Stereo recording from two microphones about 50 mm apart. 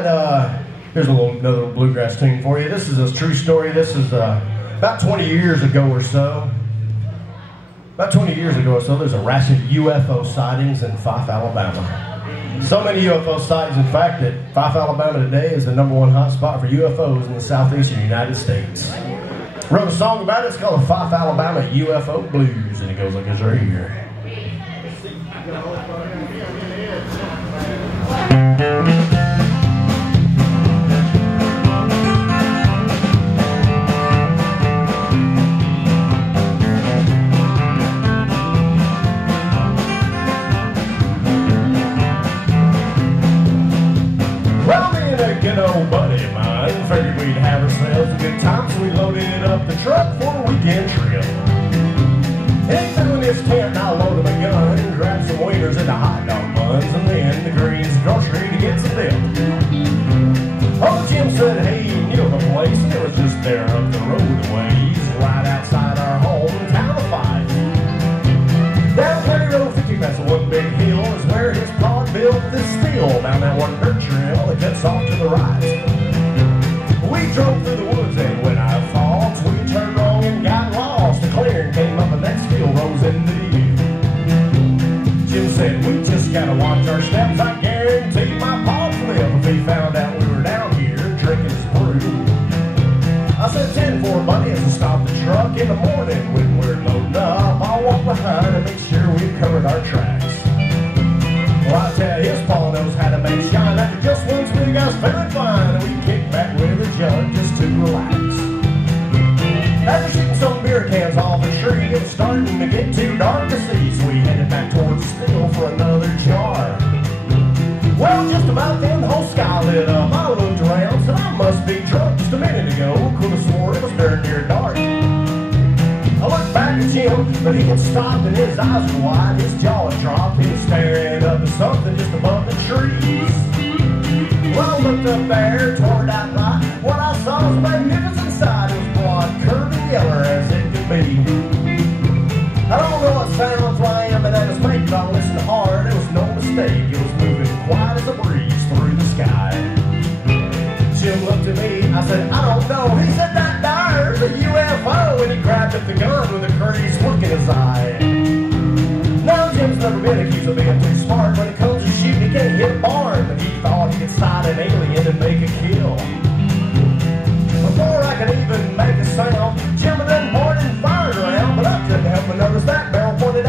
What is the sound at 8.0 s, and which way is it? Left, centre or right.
A man's voice, right.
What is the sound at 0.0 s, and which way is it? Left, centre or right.
A man's voice, right.